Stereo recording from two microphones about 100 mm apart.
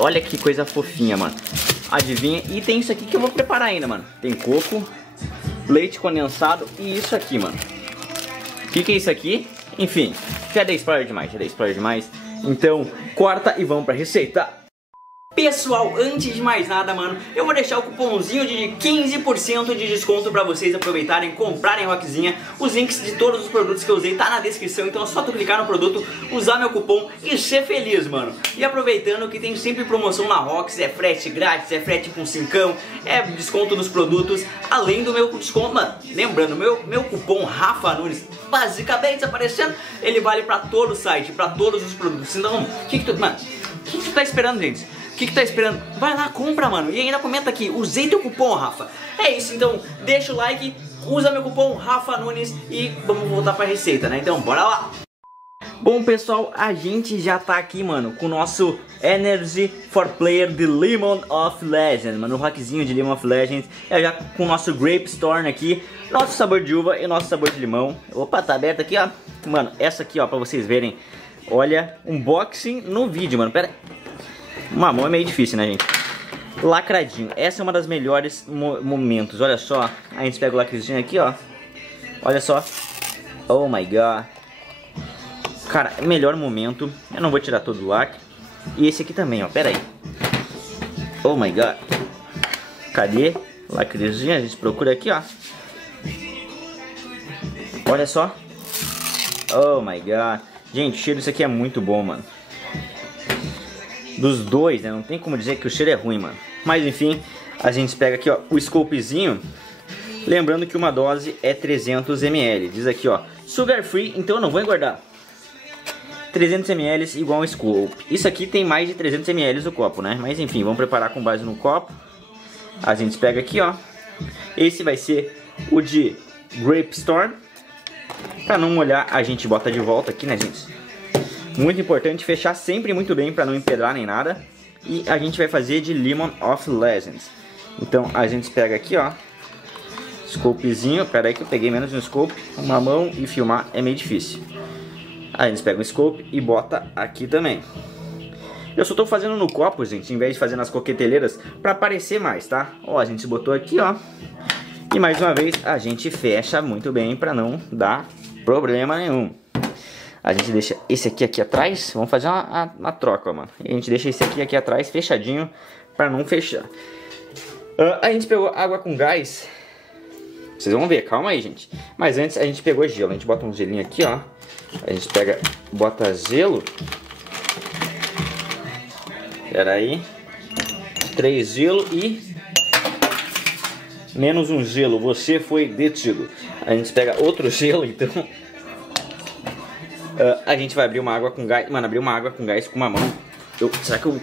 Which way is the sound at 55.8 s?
Centre (ahead or behind).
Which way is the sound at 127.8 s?
20° right (ahead or behind).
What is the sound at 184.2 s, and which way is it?
Speech, 35° right (ahead or behind).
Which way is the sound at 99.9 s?
10° right (ahead or behind).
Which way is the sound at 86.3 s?
5° right (ahead or behind).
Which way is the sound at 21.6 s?
5° right (ahead or behind).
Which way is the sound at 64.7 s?
5° right (ahead or behind).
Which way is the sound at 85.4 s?
10° right (ahead or behind).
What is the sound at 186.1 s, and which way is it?
Speech, 10° right (ahead or behind).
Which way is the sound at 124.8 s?
10° right (ahead or behind).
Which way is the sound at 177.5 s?
15° right (ahead or behind).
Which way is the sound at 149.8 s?
Centre (ahead or behind).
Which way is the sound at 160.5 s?
Centre (ahead or behind).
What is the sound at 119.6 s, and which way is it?
Speech, 15° right (ahead or behind).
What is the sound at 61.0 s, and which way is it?
Speech, 20° right (ahead or behind).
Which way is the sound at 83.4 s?
10° right (ahead or behind).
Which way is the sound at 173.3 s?
15° right (ahead or behind).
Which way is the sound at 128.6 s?
10° right (ahead or behind).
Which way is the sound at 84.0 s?
10° right (ahead or behind).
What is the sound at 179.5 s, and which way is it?
Speech, 15° right (ahead or behind).